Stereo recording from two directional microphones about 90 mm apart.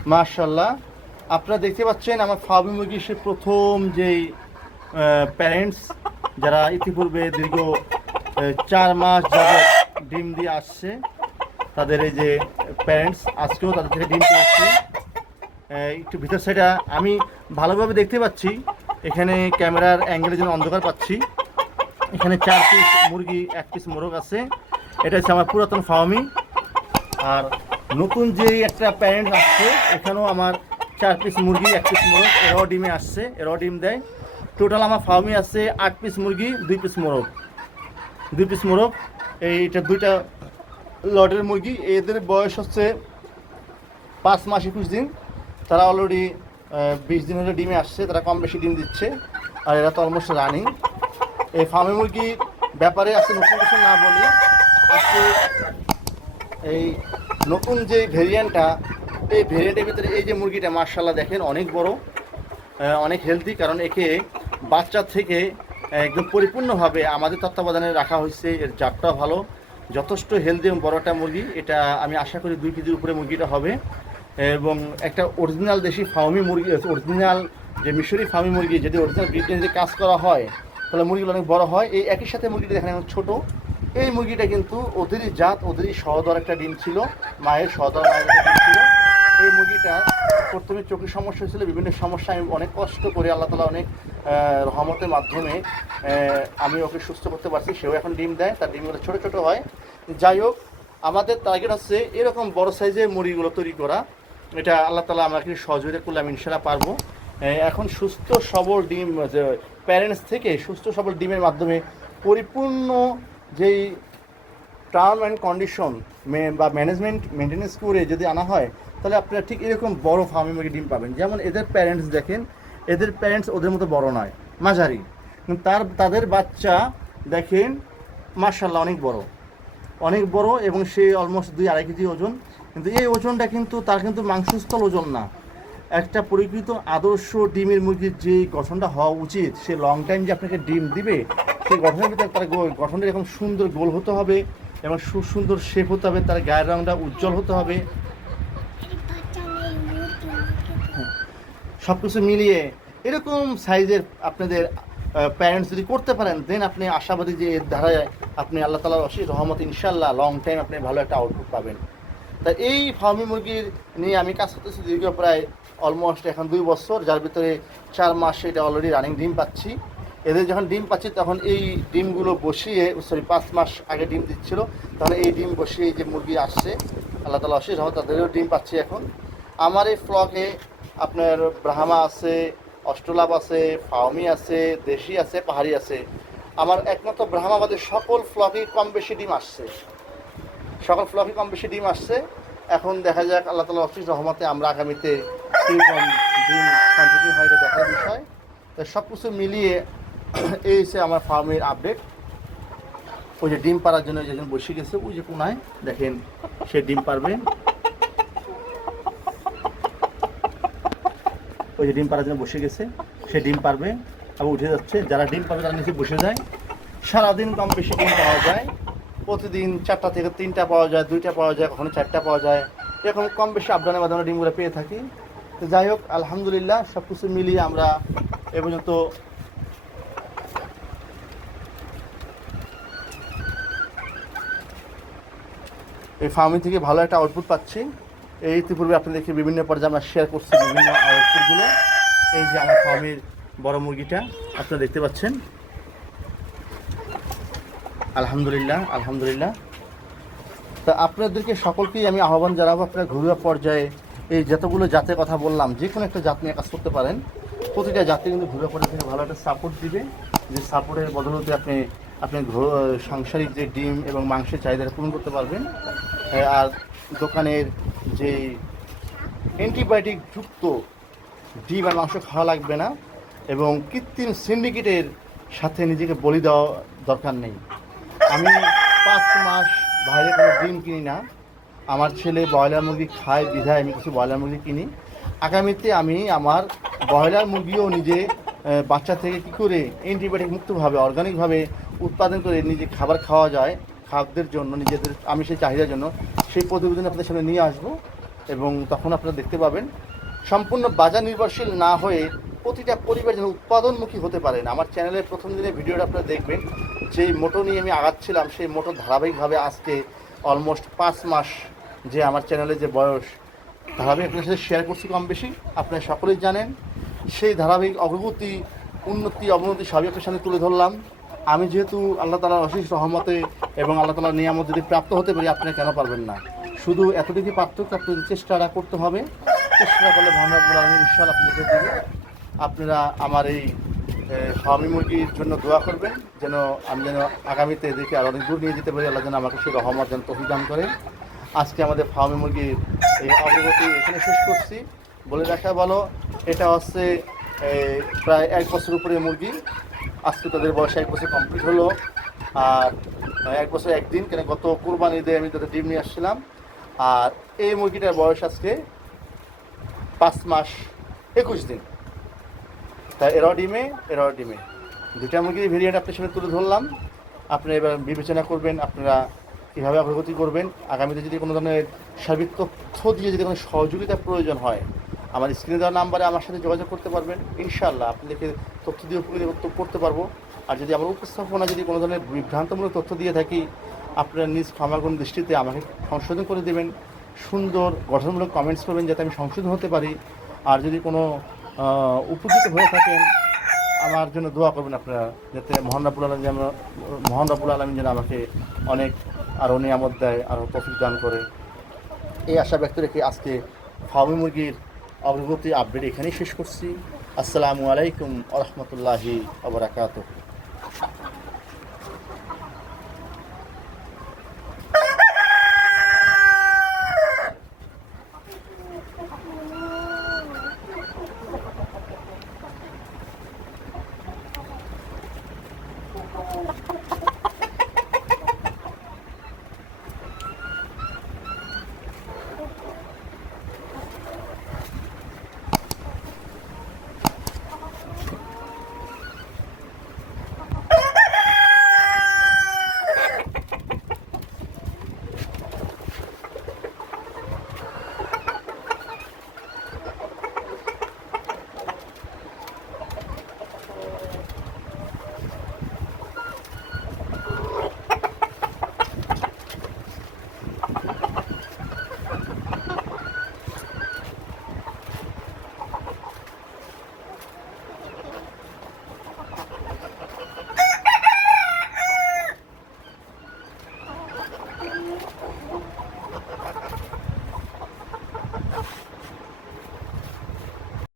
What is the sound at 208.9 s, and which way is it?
Chicken, 35° left (ahead or behind).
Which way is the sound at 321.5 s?
15° left (ahead or behind).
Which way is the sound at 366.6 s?
10° left (ahead or behind).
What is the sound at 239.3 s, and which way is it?
Chicken, 5° left (ahead or behind).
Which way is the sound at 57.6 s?
5° left (ahead or behind).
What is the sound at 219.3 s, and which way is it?
A man's voice, 5° left (ahead or behind).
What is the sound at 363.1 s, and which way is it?
Speech, 10° left (ahead or behind).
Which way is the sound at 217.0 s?
30° left (ahead or behind).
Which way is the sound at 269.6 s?
15° left (ahead or behind).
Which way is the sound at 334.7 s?
Centre (ahead or behind).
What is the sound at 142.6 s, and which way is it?
Speech, 10° left (ahead or behind).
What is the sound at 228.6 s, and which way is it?
Speech, 60° left (ahead or behind).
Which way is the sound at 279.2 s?
15° right (ahead or behind).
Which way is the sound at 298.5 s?
20° left (ahead or behind).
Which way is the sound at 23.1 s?
15° left (ahead or behind).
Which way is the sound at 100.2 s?
5° left (ahead or behind).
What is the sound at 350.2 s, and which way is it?
Speech, 5° left (ahead or behind).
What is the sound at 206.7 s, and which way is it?
Speech, 5° left (ahead or behind).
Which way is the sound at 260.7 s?
25° left (ahead or behind).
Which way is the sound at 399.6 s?
5° left (ahead or behind).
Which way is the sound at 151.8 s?
Centre (ahead or behind).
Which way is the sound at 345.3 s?
Centre (ahead or behind).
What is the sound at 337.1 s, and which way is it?
A man's voice, 5° left (ahead or behind).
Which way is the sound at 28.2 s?
25° left (ahead or behind).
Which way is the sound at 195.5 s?
10° right (ahead or behind).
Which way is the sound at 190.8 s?
15° left (ahead or behind).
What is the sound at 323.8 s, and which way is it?
A man's voice, centre (ahead or behind).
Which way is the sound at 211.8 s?
30° right (ahead or behind).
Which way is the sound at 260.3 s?
Centre (ahead or behind).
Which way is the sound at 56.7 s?
15° left (ahead or behind).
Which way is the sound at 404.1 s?
15° left (ahead or behind).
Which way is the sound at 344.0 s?
65° right (ahead or behind).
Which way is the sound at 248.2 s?
10° left (ahead or behind).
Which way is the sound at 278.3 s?
Centre (ahead or behind).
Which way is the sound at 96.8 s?
15° right (ahead or behind).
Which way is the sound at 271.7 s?
10° left (ahead or behind).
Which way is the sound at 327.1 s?
15° left (ahead or behind).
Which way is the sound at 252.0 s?
20° left (ahead or behind).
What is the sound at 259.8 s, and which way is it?
Speech, 20° left (ahead or behind).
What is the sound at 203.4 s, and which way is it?
A man's voice, 10° left (ahead or behind).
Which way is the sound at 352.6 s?
10° left (ahead or behind).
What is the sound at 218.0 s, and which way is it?
Speech, 30° right (ahead or behind).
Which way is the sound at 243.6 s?
20° left (ahead or behind).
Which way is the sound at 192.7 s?
5° right (ahead or behind).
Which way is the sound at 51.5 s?
5° left (ahead or behind).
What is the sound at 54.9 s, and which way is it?
Crowing, 90° left.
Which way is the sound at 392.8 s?
45° right (ahead or behind).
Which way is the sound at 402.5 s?
5° left (ahead or behind).